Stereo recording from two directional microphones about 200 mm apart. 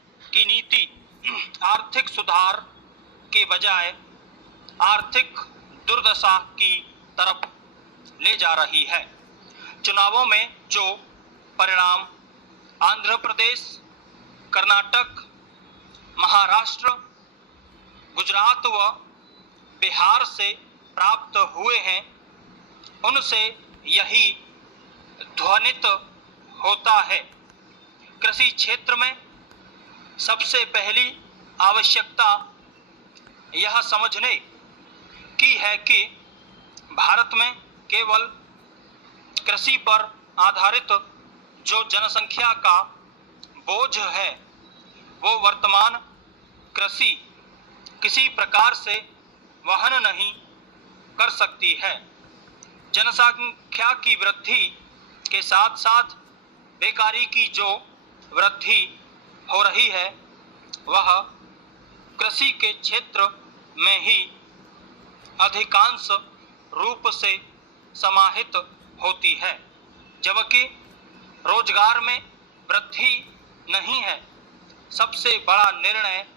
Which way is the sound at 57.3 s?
55° right (ahead or behind).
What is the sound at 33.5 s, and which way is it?
A man's voice, 55° right (ahead or behind).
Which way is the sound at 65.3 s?
50° right (ahead or behind).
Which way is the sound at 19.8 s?
55° right (ahead or behind).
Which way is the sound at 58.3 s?
55° right (ahead or behind).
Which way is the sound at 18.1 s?
55° right (ahead or behind).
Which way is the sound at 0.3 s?
55° right (ahead or behind).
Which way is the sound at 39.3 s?
55° right (ahead or behind).